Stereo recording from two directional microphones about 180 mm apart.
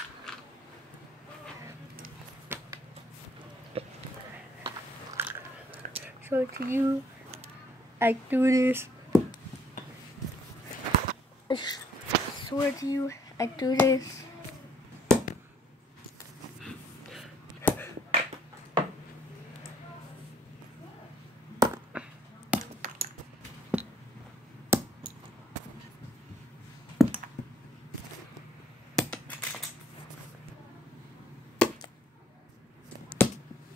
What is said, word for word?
So to you, I do this. I swear to you, I do this.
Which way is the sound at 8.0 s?
10° right (ahead or behind).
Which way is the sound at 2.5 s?
10° right (ahead or behind).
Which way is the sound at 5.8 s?
40° right (ahead or behind).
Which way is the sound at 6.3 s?
20° right (ahead or behind).